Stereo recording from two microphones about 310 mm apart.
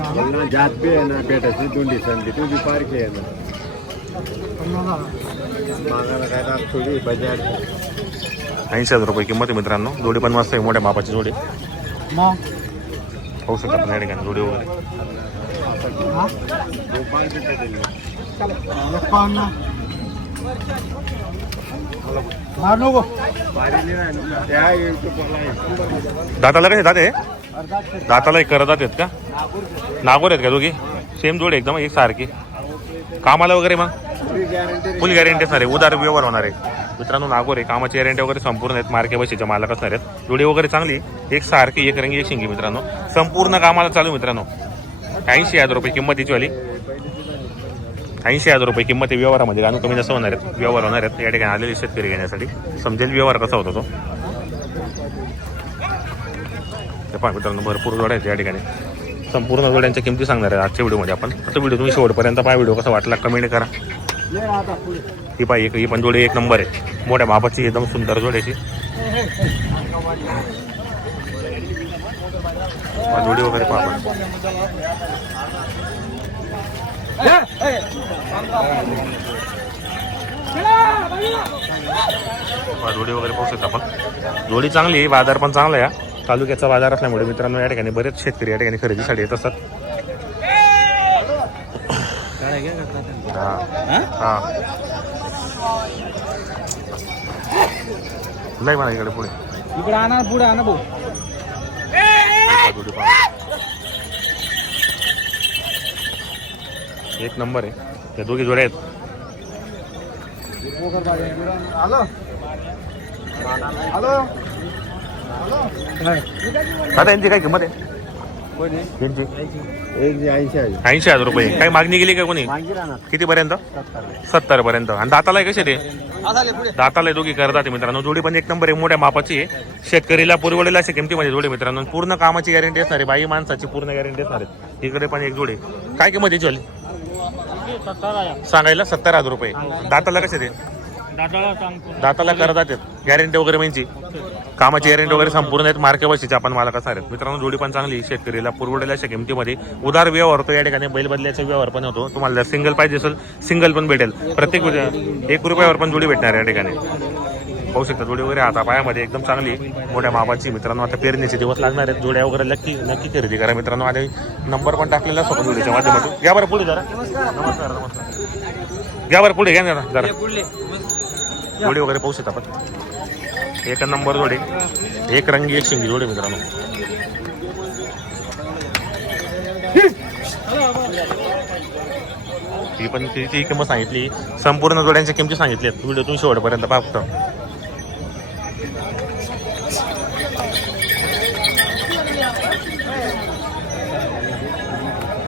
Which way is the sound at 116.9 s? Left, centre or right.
Centre.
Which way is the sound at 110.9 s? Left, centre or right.
Left.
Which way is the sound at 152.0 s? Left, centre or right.
Centre.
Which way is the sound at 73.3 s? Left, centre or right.
Centre.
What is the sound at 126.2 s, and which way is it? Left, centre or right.
Speech, right.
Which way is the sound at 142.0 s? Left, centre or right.
Centre.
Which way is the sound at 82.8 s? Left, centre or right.
Centre.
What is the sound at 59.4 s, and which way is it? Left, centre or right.
Speech, centre.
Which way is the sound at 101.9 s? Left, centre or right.
Right.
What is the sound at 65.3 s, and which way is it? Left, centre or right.
A man's voice, centre.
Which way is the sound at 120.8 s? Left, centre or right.
Centre.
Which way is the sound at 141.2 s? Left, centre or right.
Right.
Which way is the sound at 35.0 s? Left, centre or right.
Centre.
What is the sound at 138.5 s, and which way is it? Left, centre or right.
A man's voice, centre.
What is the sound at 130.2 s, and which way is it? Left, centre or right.
A man's voice, centre.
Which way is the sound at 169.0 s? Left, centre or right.
Centre.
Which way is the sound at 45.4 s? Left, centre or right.
Centre.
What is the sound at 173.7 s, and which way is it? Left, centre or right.
A man's voice, centre.